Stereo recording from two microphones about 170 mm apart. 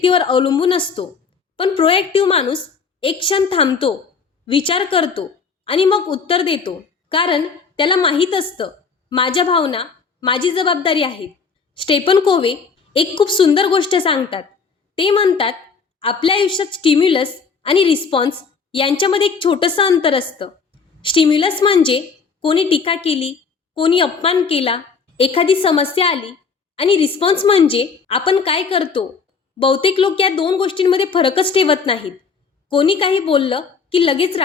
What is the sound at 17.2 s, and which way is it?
A woman's voice, 30° left (ahead or behind).